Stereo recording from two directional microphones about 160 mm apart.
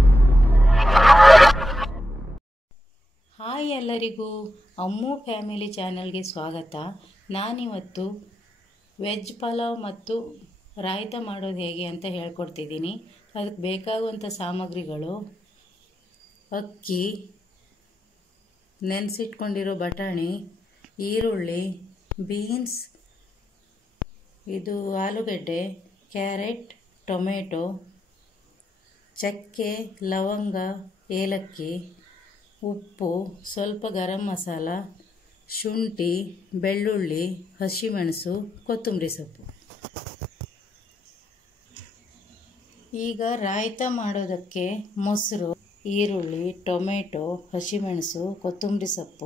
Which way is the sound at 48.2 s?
35° left (ahead or behind).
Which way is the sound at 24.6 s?
60° left (ahead or behind).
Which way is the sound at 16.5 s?
60° left (ahead or behind).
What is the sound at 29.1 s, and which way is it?
Speech, 60° left (ahead or behind).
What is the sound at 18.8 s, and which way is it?
Speech, 70° left (ahead or behind).